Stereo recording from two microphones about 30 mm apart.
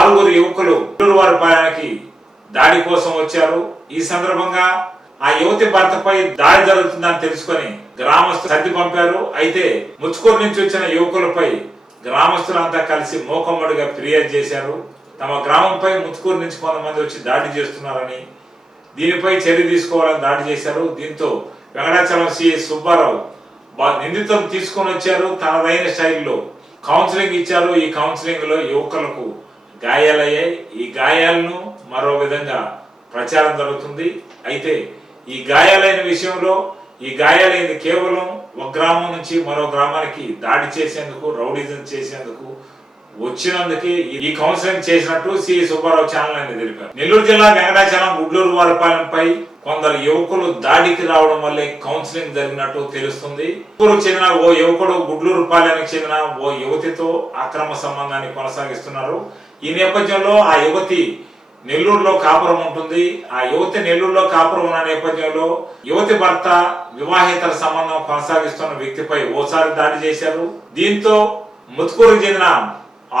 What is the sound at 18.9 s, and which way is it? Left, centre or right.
A man's voice, centre.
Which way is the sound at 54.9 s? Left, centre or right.
Centre.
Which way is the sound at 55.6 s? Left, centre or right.
Centre.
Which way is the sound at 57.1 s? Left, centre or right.
Right.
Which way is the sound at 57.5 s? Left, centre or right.
Centre.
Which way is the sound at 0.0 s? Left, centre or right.
Centre.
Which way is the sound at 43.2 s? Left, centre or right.
Centre.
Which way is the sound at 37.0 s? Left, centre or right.
Centre.